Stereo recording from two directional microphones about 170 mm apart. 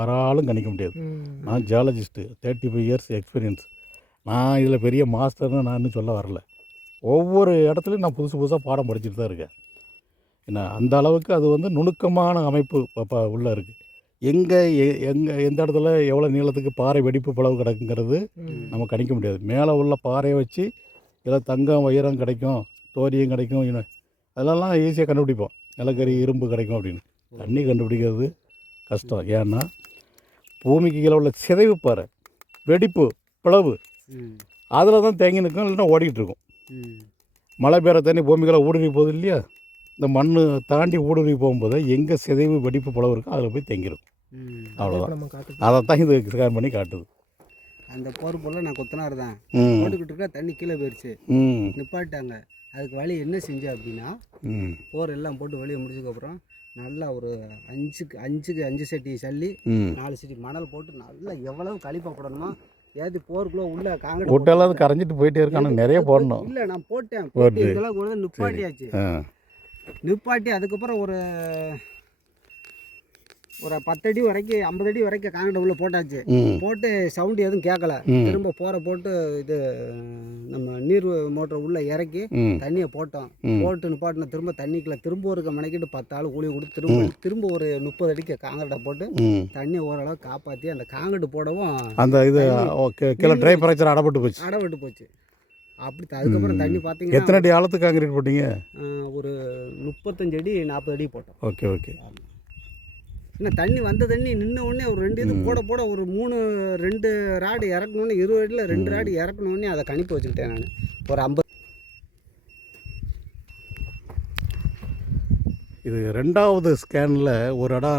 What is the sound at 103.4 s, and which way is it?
Speech, 80° left.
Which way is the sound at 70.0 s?
90° left.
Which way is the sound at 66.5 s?
55° right (ahead or behind).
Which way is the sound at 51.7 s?
90° left.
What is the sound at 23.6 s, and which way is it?
A man's voice, 10° left (ahead or behind).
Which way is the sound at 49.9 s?
90° left.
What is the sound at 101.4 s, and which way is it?
Speech, 10° left (ahead or behind).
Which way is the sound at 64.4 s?
5° right (ahead or behind).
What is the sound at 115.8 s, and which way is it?
Speech, 10° right (ahead or behind).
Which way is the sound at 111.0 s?
75° left (ahead or behind).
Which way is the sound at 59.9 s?
40° left (ahead or behind).